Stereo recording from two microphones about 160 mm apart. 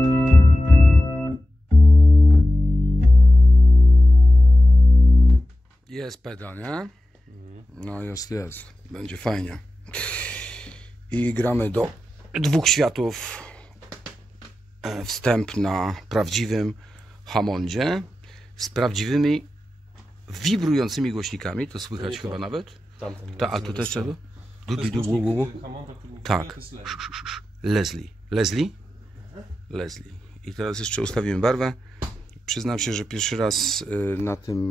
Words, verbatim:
Jest pedał, nie? No jest, jest. Będzie fajnie. I gramy do dwóch światów. Wstęp na prawdziwym Hammondzie z prawdziwymi wibrującymi głośnikami. To słychać to chyba to. nawet. Tam, tam, Ta, a tu też czego? Tak. Leslie. Leslie? Leslie. I teraz jeszcze ustawimy barwę. Przyznam się, że pierwszy raz na tym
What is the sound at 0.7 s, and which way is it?
Organ, 5° left (ahead or behind).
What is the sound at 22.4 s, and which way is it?
A man's voice, centre (ahead or behind).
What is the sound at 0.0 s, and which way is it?
Music, 10° left (ahead or behind).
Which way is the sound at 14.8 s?
Centre (ahead or behind).